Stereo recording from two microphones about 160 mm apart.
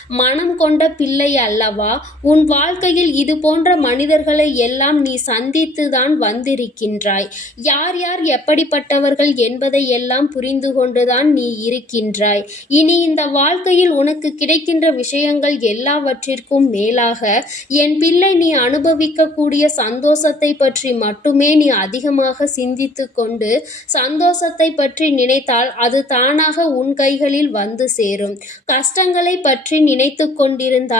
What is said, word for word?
மனம் கொண்ட பிள்ளை அல்லவா? உன் வாழ்க்கையில் இது போன்ற மனிதர்களை எல்லாம் நீ சந்தித்துதான் வந்திருக்கின்றாய். யார் யார் எப்படிப்பட்டவர்கள் என்பதை எல்லாம் புரிந்து கொண்டுதான் நீ இருக்கின்றாய். இனி இந்த வாழ்க்கையில் உனக்கு கிடைக்கின்ற விஷயங்கள் எல்லாவற்றிற்கும் மேலாக என் பிள்ளை நீ அனுபவிக்கக்கூடிய சந்தோஷத்தை பற்றி மட்டுமே நீ அதிகமாக சிந்தித்து கொண்டு சந்தோஷத்தை பற்றி நினைத்தால் அது தானாக உன் கைகளில் வந்து சேரும். கஷ்டங்களை பற்றி நினைத்து கொண்டிருந்தால்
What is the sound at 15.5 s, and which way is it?
A woman's voice, 50° left (ahead or behind).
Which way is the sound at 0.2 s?
45° left (ahead or behind).